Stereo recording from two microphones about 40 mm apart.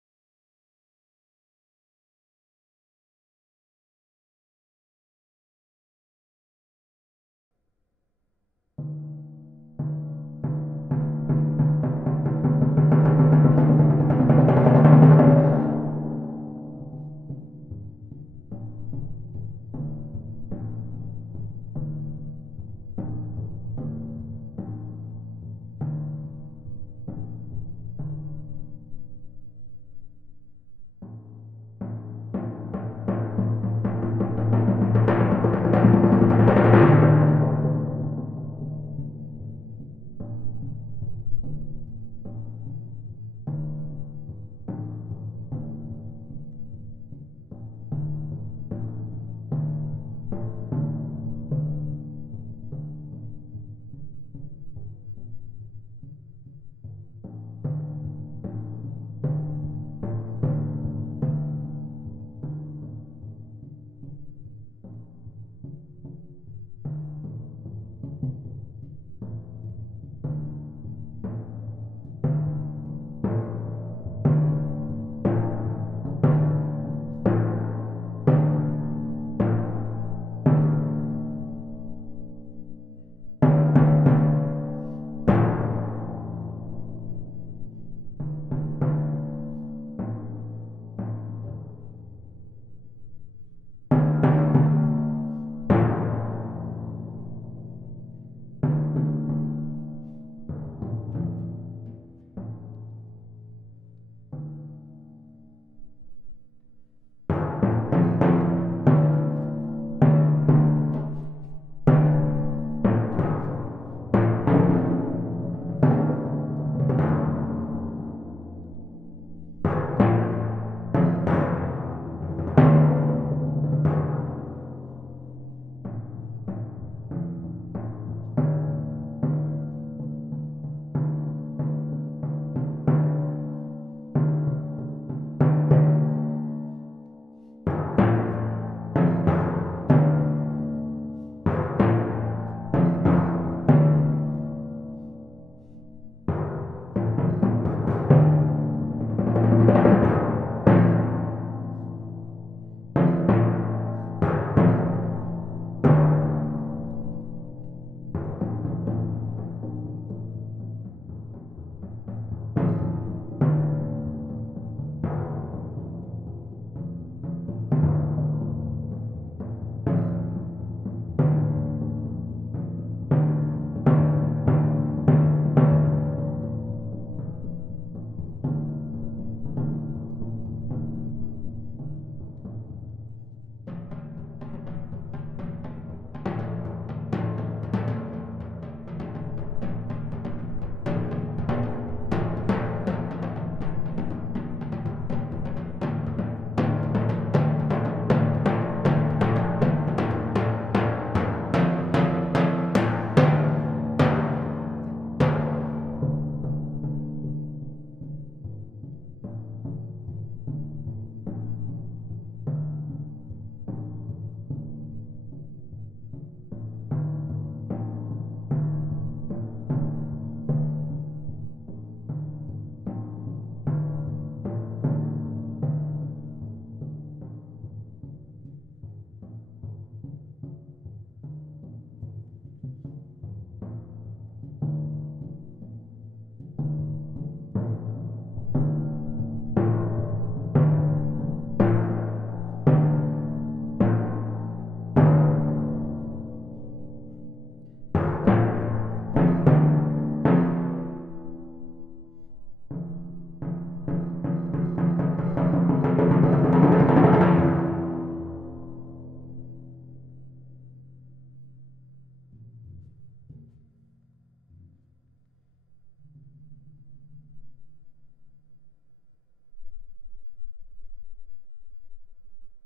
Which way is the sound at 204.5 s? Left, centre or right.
Centre.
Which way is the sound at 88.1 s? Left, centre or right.
Centre.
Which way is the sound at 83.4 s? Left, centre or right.
Centre.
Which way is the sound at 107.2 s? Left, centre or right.
Centre.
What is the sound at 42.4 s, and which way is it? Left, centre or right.
Music, centre.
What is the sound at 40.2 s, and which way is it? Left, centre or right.
Timpani, centre.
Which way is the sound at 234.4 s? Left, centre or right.
Centre.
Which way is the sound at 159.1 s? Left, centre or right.
Centre.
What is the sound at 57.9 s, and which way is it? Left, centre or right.
Music, centre.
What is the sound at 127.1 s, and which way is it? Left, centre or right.
Music, centre.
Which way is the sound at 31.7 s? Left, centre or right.
Centre.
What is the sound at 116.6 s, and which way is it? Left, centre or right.
Music, centre.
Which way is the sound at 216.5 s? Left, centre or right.
Centre.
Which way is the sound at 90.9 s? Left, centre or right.
Centre.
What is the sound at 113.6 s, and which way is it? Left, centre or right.
Timpani, centre.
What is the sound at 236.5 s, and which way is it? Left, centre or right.
Timpani, centre.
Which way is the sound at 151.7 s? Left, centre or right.
Centre.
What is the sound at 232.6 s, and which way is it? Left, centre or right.
Timpani, centre.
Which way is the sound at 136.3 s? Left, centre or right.
Centre.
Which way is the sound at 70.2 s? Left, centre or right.
Centre.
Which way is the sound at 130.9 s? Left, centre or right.
Centre.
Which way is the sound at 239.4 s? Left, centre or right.
Centre.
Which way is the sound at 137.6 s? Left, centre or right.
Centre.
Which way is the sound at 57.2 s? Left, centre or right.
Centre.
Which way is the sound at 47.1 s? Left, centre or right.
Centre.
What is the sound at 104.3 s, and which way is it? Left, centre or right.
Music, centre.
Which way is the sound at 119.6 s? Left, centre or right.
Centre.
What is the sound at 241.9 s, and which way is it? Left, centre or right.
Timpani, centre.